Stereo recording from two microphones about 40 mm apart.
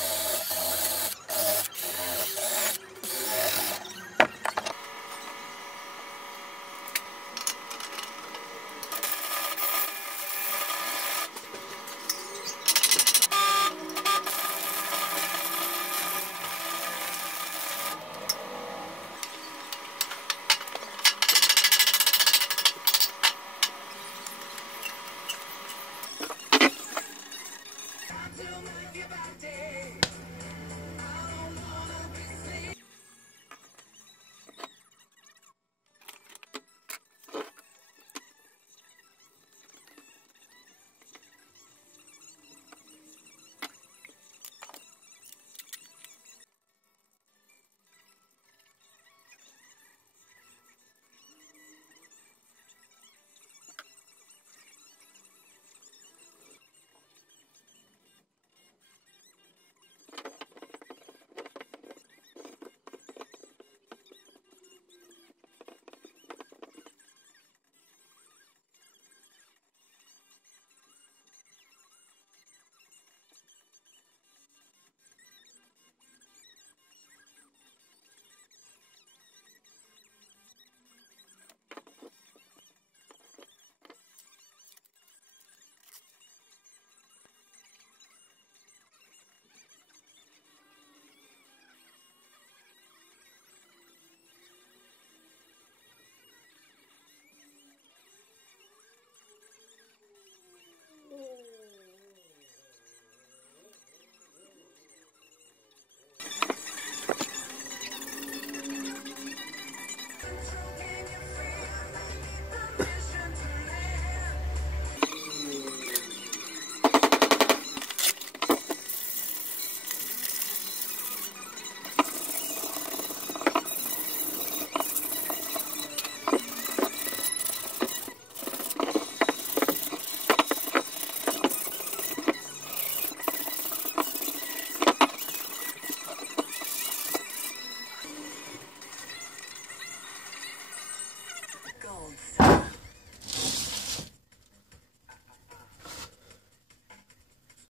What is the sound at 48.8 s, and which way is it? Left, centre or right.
Music, left.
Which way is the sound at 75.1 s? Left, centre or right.
Left.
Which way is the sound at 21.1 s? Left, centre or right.
Centre.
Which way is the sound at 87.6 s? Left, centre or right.
Left.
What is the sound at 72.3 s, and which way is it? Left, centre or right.
Music, left.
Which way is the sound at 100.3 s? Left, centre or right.
Left.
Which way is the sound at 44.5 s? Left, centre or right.
Left.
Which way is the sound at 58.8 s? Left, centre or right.
Left.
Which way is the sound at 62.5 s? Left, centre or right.
Left.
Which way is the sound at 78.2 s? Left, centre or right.
Left.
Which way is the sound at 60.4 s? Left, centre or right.
Left.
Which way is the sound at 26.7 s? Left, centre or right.
Left.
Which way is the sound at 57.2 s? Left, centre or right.
Left.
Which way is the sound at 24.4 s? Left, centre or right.
Centre.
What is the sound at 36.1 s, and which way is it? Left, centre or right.
Keys jangling, right.